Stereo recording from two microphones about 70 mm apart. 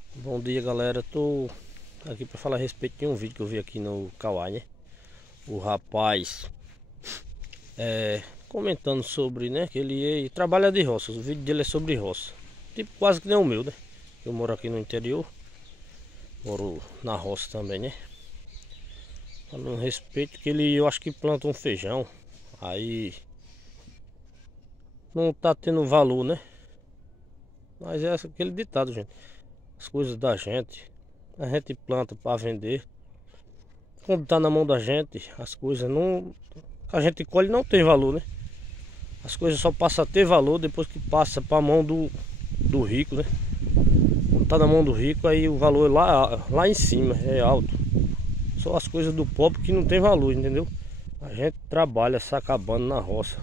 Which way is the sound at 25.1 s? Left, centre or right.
Right.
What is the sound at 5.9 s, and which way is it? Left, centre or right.
Speech, centre.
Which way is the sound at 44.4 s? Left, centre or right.
Right.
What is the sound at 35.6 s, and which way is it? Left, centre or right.
A man's voice, right.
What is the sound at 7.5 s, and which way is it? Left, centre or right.
Speech, right.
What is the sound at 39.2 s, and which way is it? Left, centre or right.
Speech, right.